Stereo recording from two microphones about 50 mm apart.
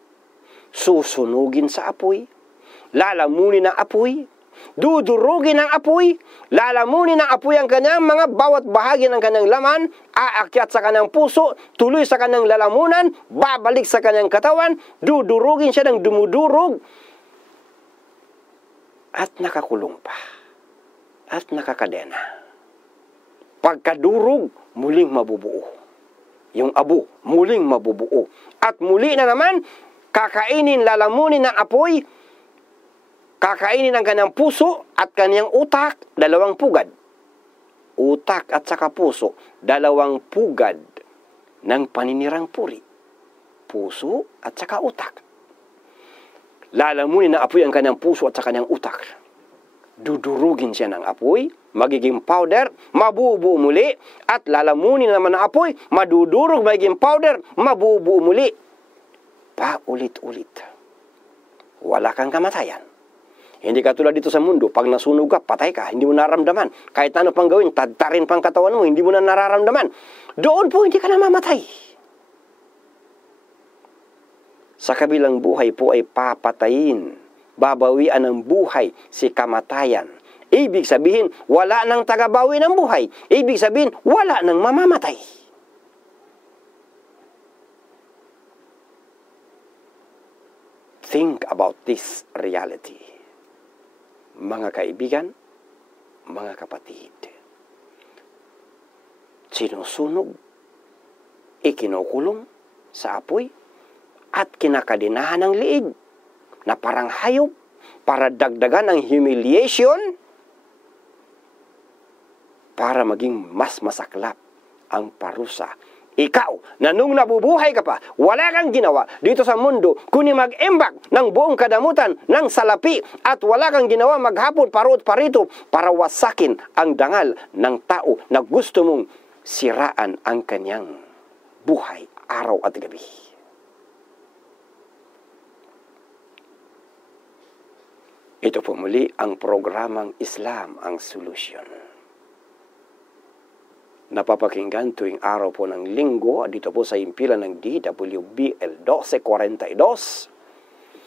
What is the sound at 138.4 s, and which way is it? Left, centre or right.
Speech, centre.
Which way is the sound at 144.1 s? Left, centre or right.
Left.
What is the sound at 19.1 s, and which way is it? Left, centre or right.
Speech, centre.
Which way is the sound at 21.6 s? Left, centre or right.
Left.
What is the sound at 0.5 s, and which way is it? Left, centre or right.
Speech, centre.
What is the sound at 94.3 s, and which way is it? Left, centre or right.
Speech, left.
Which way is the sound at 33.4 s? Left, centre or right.
Centre.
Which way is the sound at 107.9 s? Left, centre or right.
Centre.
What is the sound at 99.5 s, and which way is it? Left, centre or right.
Speech, centre.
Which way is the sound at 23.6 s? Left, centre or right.
Left.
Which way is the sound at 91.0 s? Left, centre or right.
Left.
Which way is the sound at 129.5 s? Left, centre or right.
Left.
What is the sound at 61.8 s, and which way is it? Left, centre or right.
Speech, left.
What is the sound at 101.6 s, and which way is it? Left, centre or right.
Speech, left.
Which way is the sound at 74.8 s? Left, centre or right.
Left.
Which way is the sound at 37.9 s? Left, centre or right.
Centre.